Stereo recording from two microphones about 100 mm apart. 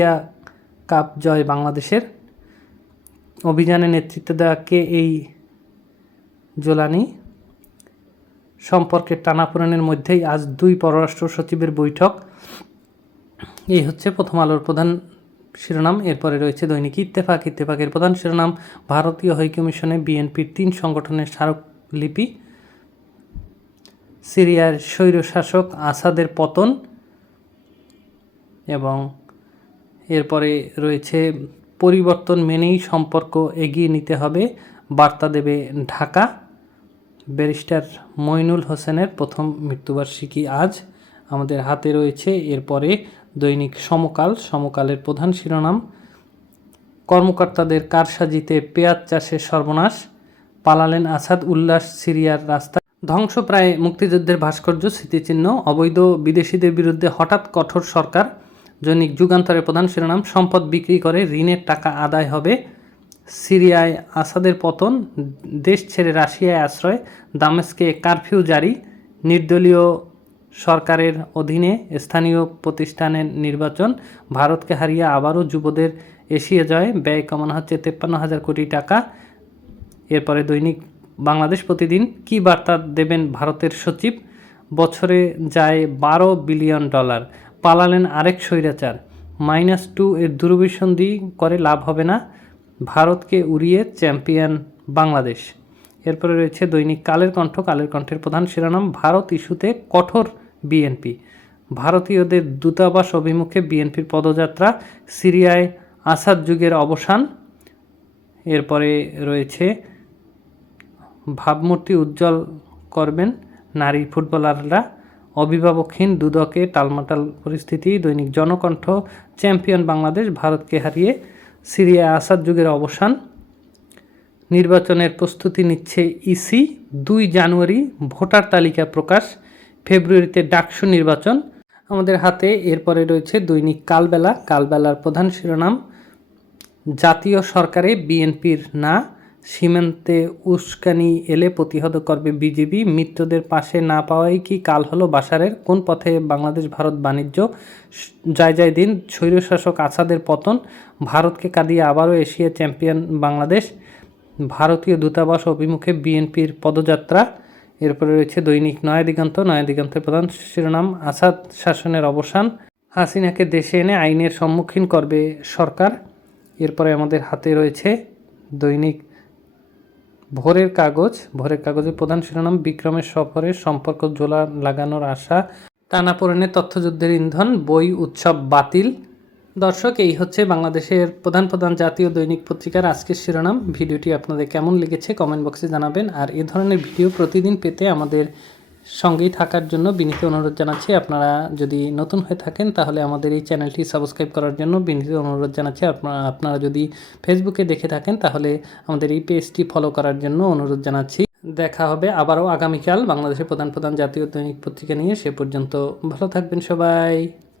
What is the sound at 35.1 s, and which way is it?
Speech, 30° left (ahead or behind).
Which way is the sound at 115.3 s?
20° left (ahead or behind).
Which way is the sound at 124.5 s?
20° left (ahead or behind).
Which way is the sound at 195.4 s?
45° left (ahead or behind).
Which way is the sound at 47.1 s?
30° left (ahead or behind).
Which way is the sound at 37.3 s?
30° left (ahead or behind).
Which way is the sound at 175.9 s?
40° left (ahead or behind).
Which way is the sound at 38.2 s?
20° left (ahead or behind).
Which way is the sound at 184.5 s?
40° left (ahead or behind).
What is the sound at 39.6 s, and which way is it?
Speech, 50° left (ahead or behind).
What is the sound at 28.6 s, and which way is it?
Speech, 30° left (ahead or behind).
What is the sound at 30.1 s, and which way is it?
Speech, 30° left (ahead or behind).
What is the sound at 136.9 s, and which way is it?
Speech, 30° left (ahead or behind).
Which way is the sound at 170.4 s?
35° left (ahead or behind).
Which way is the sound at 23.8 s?
30° left (ahead or behind).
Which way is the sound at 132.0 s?
40° left (ahead or behind).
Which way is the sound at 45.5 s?
40° left (ahead or behind).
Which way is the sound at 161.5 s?
20° left (ahead or behind).